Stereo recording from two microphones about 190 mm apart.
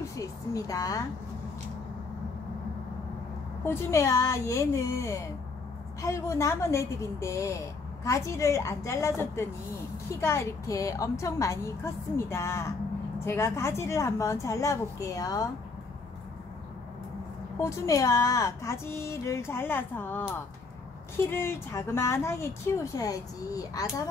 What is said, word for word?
볼 수 있습니다. 호주매화 얘는 팔고 남은 애들인데 가지를 안 잘라줬더니 키가 이렇게 엄청 많이 컸습니다. 제가 가지를 한번 잘라 볼게요. 호주매화 가지를 잘라서 키를 자그만하게 키우셔야지 아담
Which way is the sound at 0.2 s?
15° left (ahead or behind).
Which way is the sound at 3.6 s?
15° left (ahead or behind).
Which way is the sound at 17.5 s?
15° left (ahead or behind).